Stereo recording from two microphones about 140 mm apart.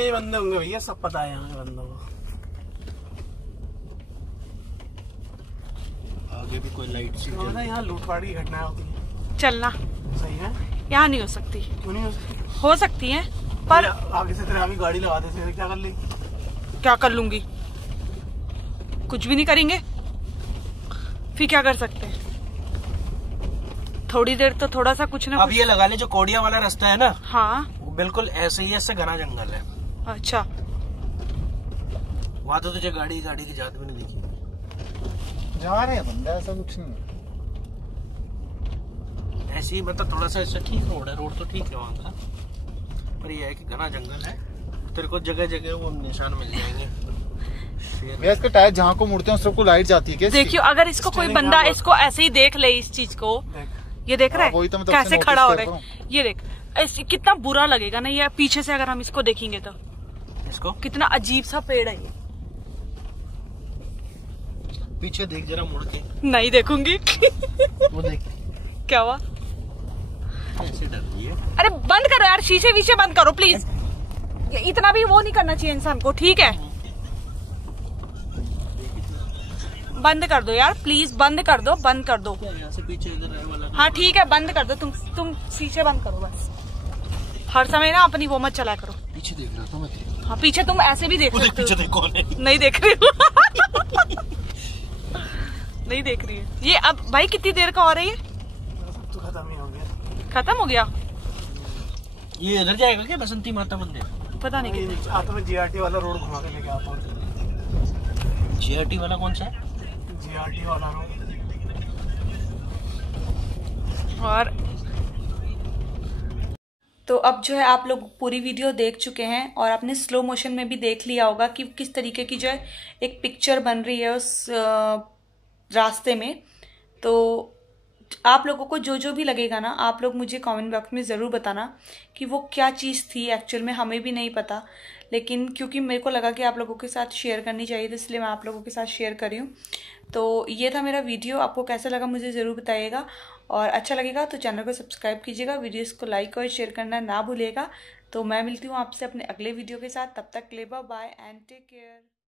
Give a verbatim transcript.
ये बंदे होंगे भैया, सब पता है यहाँ के बंदों को। आगे भी कोई लाइट सी है, यहाँ लूटपाट की घटनाएं होती है। चलना सही है, यहाँ नहीं हो सकती। क्यों नहीं हो सकती? हो सकती है पर आगे से तेरे गाड़ी लगा दे, क्या कर ली? क्या कर लूंगी? कुछ भी नहीं करेंगे, फिर क्या कर सकते हैं? थोड़ी देर तो थोड़ा सा कुछ ना अब कुछ... ये लगा ले जो कोडिया वाला रास्ता है ना, हाँ वो बिल्कुल ऐसे ही, ऐसे घना जंगल है। अच्छा, वहाँ तो तुझे गाड़ी गाड़ी की जात भी नहीं दिखी। जा रहे हैं बंदा, ऐसा कुछ नहीं, ऐसे ही मतलब थोड़ा सा ऐसा ठीक रोड है, रोड तो ठीक है वहाँ का, पर ये है कि घना जंगल है। तेरे को जगह जगह वो निशान मिल जाएंगे। इसके टायर जहाँ को मुड़ते हैं उस सबको लाइट जाती है क्या? देखियो अगर इसको कोई बंदा इसको ऐसे ही देख ले, इस चीज को ये देख रहा है तो कैसे खड़ा हो रहा है, ये देख ऐसे कितना बुरा लगेगा ना। ये पीछे से अगर हम इसको देखेंगे तो इसको कितना अजीब सा पेड़ है ये। पीछे देख जरा मुड़ के। नहीं देखूंगी। वो देख क्या हुआ? ऐसे डर रही है। अरे बंद करो यार, शीशे वीशे बंद करो प्लीज। इतना भी वो नहीं करना चाहिए इंसान को, ठीक है? बंद कर दो यार प्लीज, बंद कर दो, बंद कर दो। यहाँ से पीछे इधर वाला। हाँ ठीक है, बंद कर दो। तुम तुम शीशे बंद करो बस। हर समय ना अपनी वो मत चला करो। पीछे देख रहा था मैं। हाँ पीछे तुम ऐसे भी देख सकते हो। पीछे देख कौन है? नहीं देख रही हूँ। नहीं देख रही है ये। अब भाई कितनी देर का हो रही है? तो खत्म ही हो गया। खत्म हो गया? ये इधर जाएगा क्या बसंती माता मंदिर? पता नहीं कितने। आता मैं जीआरटी वाला रोड घुमा के लेके आता हूँ। जीआरटी वाला कौन सा है? जीआरटी वाला रोड। और तो अब जो है आप लोग पूरी वीडियो देख चुके हैं और आपने स्लो मोशन में भी देख लिया होगा कि किस तरीके की जो है एक पिक्चर बन रही है उस रास्ते में। तो आप लोगों को जो जो भी लगेगा ना, आप लोग मुझे कमेंट बॉक्स में ज़रूर बताना कि वो क्या चीज़ थी। एक्चुअल में हमें भी नहीं पता, लेकिन क्योंकि मेरे को लगा कि आप लोगों के साथ शेयर करनी चाहिए तो इसलिए मैं आप लोगों के साथ शेयर कर रही हूँ। तो ये था मेरा वीडियो, आपको कैसा लगा मुझे ज़रूर बताइएगा और अच्छा लगेगा तो चैनल को सब्सक्राइब कीजिएगा, वीडियोस को लाइक और शेयर करना ना भूलिएगा। तो मैं मिलती हूँ आपसे अपने अगले वीडियो के साथ, तब तक के लिए bye bye and take care.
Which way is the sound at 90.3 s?
Centre (ahead or behind).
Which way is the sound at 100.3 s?
10° left (ahead or behind).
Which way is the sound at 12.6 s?
5° right (ahead or behind).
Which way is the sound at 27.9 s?
20° right (ahead or behind).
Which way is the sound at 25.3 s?
20° right (ahead or behind).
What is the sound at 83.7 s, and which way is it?
Speech, 5° left (ahead or behind).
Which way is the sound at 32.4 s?
20° right (ahead or behind).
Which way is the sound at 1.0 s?
15° left (ahead or behind).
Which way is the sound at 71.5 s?
10° right (ahead or behind).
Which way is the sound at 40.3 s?
40° right (ahead or behind).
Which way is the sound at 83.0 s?
55° right (ahead or behind).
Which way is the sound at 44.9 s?
20° right (ahead or behind).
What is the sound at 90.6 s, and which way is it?
Speech, 15° right (ahead or behind).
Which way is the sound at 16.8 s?
Centre (ahead or behind).